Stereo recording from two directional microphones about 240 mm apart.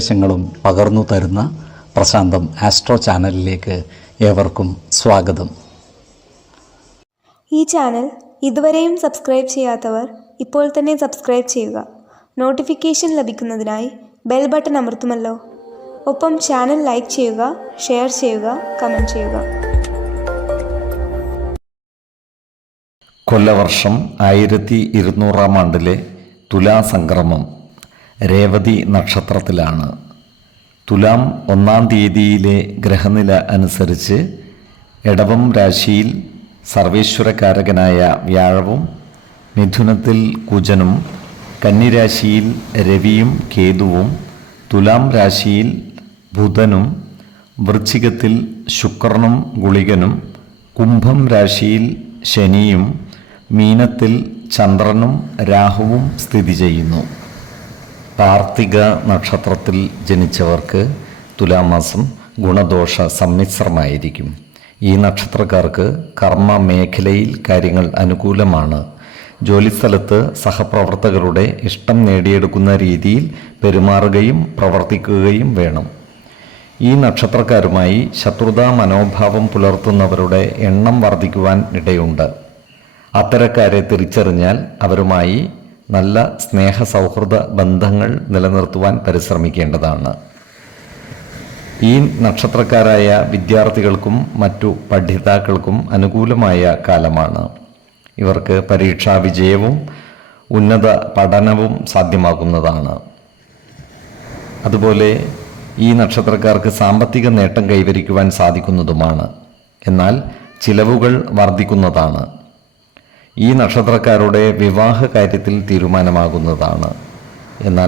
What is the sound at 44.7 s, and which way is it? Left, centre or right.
A man's voice, right.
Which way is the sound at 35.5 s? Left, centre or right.
Right.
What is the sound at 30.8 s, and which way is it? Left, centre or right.
A man's voice, right.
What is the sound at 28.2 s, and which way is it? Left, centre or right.
A man's voice, right.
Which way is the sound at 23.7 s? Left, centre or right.
Right.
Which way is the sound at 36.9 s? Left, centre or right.
Right.